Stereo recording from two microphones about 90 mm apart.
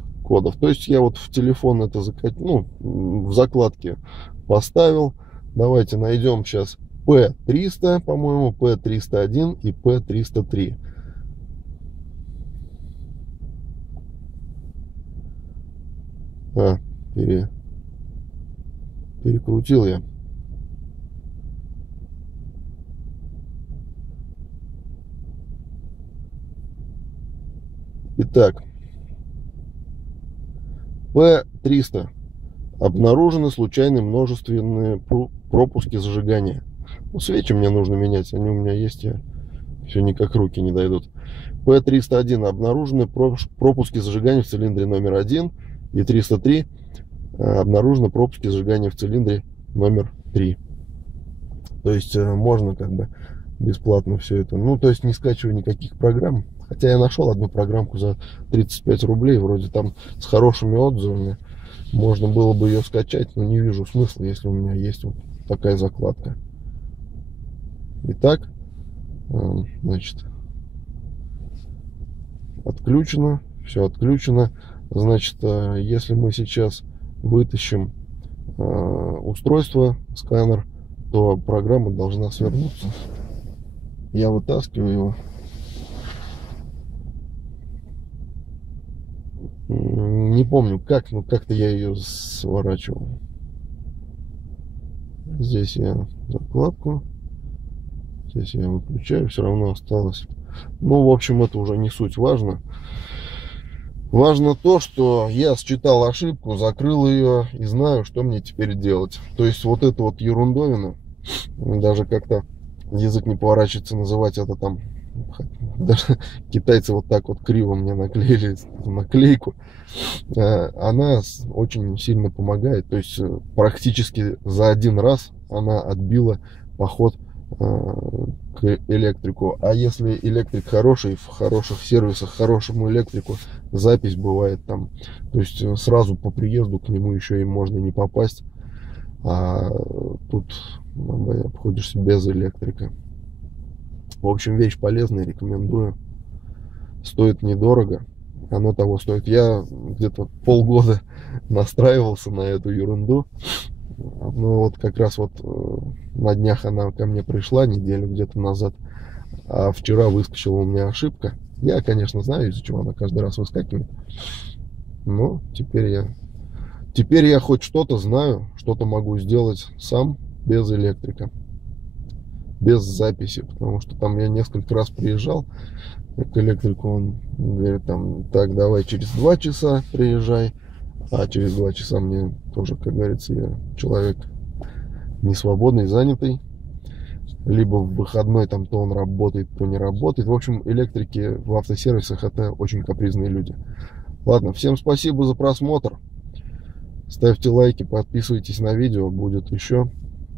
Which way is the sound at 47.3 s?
5° right (ahead or behind).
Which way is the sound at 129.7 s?
15° left (ahead or behind).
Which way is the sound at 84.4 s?
65° left (ahead or behind).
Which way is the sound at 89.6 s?
15° right (ahead or behind).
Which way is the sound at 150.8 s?
5° left (ahead or behind).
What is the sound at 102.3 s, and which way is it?
Speech, 10° right (ahead or behind).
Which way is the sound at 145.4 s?
15° right (ahead or behind).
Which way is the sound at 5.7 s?
20° left (ahead or behind).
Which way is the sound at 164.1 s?
20° left (ahead or behind).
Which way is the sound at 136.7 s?
5° right (ahead or behind).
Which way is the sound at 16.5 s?
20° left (ahead or behind).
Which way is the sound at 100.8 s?
5° left (ahead or behind).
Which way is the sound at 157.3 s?
10° left (ahead or behind).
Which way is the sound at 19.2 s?
20° left (ahead or behind).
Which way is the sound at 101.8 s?
30° right (ahead or behind).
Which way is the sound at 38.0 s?
Centre (ahead or behind).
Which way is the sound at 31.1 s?
15° left (ahead or behind).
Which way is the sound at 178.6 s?
5° left (ahead or behind).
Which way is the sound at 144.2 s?
Centre (ahead or behind).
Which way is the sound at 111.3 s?
15° right (ahead or behind).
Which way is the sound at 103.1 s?
15° right (ahead or behind).